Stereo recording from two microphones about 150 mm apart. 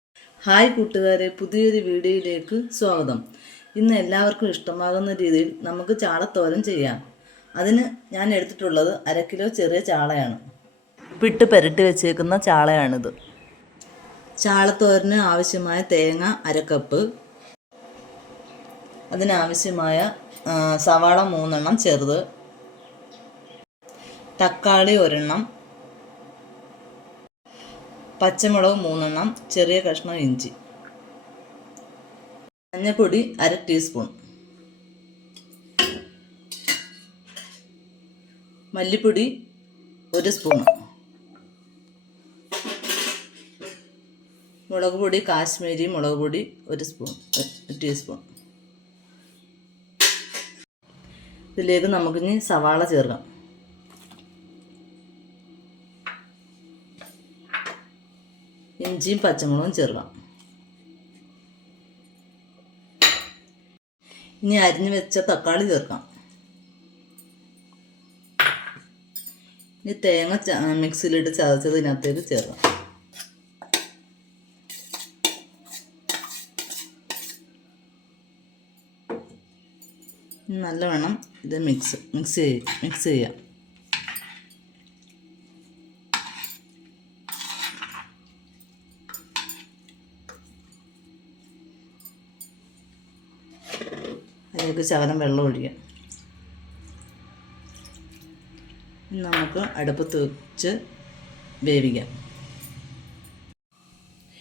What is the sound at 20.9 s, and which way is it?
Speech, 40° left (ahead or behind).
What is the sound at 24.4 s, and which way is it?
Speech, 45° left (ahead or behind).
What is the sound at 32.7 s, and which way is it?
A woman's voice, 60° left (ahead or behind).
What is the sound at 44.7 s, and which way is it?
Speech, 60° left (ahead or behind).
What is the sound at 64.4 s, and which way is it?
Speech, 65° left (ahead or behind).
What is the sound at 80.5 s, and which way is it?
Speech, 65° left (ahead or behind).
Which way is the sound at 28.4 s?
45° left (ahead or behind).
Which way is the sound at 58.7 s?
65° left (ahead or behind).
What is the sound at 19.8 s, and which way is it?
Speech, 45° left (ahead or behind).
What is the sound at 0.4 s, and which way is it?
Speech, 65° left (ahead or behind).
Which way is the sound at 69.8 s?
65° left (ahead or behind).